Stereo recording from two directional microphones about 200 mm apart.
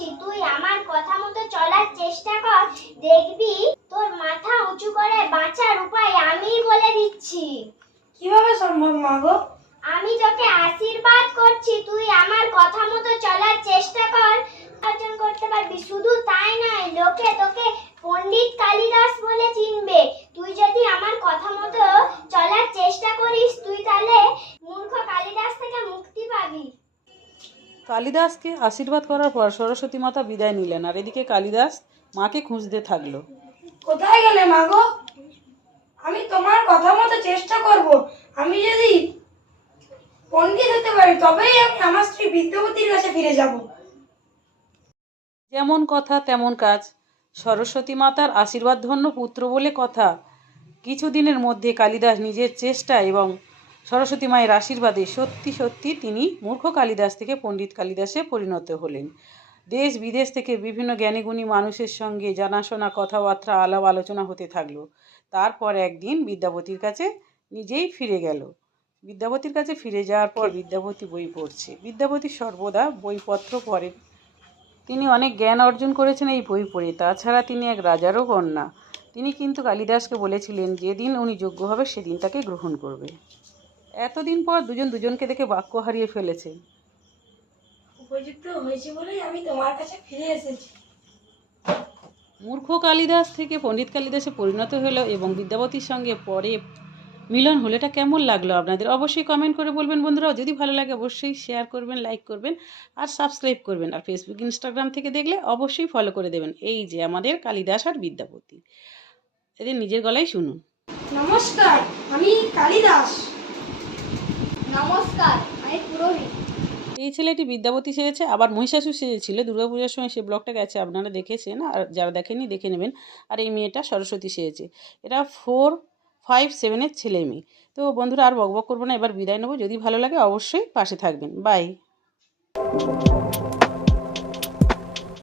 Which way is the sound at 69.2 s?
15° right (ahead or behind).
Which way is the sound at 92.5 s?
20° right (ahead or behind).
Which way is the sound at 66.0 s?
10° right (ahead or behind).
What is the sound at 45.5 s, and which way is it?
Speech, 15° right (ahead or behind).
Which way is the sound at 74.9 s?
15° right (ahead or behind).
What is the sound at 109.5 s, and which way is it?
Speech, 20° right (ahead or behind).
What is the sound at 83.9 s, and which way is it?
Speech, 15° right (ahead or behind).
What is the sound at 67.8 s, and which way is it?
Speech, 10° right (ahead or behind).